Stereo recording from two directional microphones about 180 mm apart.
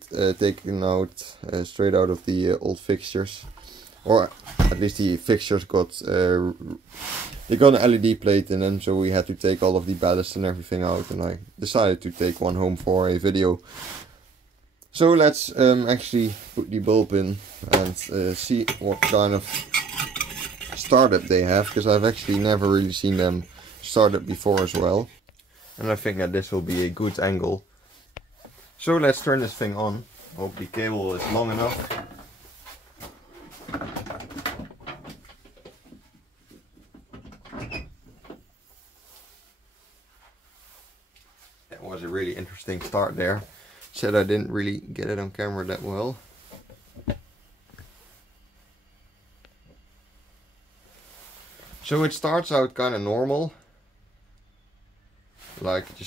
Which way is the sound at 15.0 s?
35° right (ahead or behind).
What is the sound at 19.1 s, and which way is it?
Speech, 35° right (ahead or behind).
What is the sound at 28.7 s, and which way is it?
Speech, 5° left (ahead or behind).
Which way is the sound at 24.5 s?
30° right (ahead or behind).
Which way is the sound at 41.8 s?
5° left (ahead or behind).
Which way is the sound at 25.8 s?
5° left (ahead or behind).